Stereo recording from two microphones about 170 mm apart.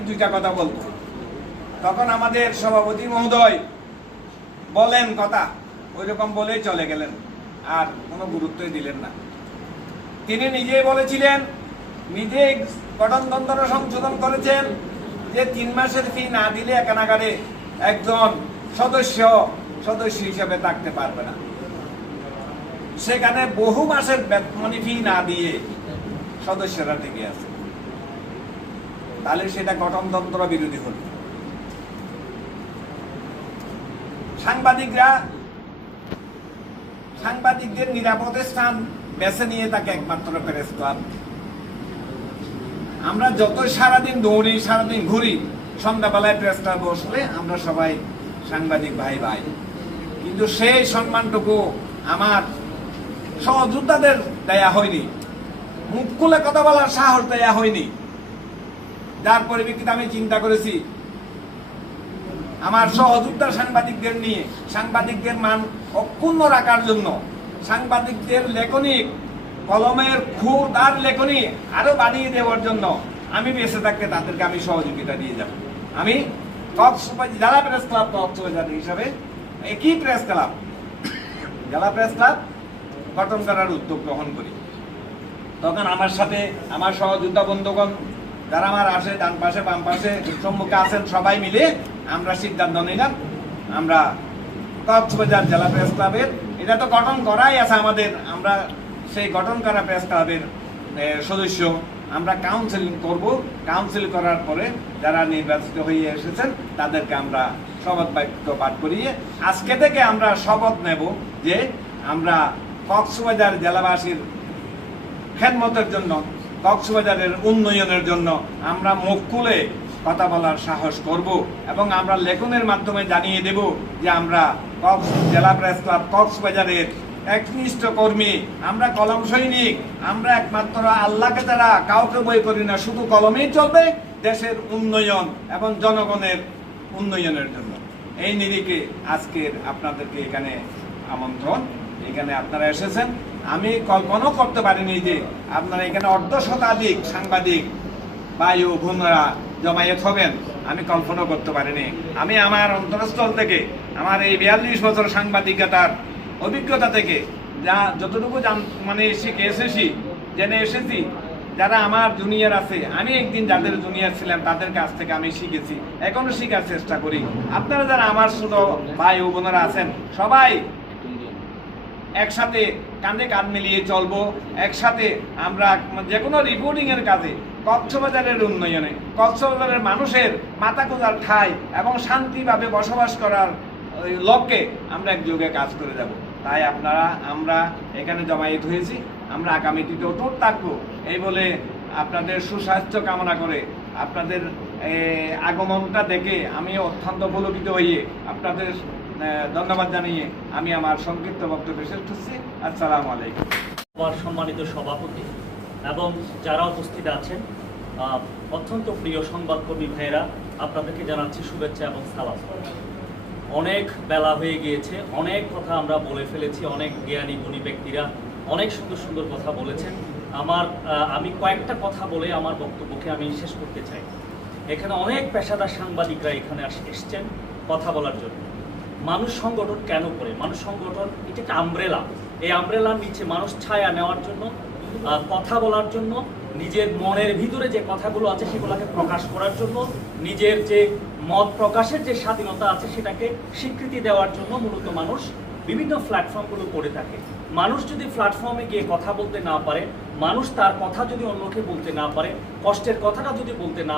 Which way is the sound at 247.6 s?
5° right (ahead or behind).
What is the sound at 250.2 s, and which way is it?
A man's voice, 5° right (ahead or behind).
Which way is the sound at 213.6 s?
Centre (ahead or behind).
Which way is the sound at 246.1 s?
5° right (ahead or behind).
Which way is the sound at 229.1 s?
Centre (ahead or behind).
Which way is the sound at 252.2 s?
5° right (ahead or behind).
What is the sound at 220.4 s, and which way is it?
Speech, centre (ahead or behind).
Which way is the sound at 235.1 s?
Centre (ahead or behind).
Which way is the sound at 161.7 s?
25° right (ahead or behind).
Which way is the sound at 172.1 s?
25° right (ahead or behind).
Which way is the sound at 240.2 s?
Centre (ahead or behind).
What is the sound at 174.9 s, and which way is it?
A man's voice, 15° right (ahead or behind).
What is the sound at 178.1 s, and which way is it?
A man's voice, 25° right (ahead or behind).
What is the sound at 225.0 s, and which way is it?
Speech, 5° right (ahead or behind).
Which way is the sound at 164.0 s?
25° right (ahead or behind).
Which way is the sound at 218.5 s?
5° right (ahead or behind).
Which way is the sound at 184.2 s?
25° right (ahead or behind).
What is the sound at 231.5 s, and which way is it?
A man's voice, centre (ahead or behind).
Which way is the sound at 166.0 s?
25° right (ahead or behind).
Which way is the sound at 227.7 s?
Centre (ahead or behind).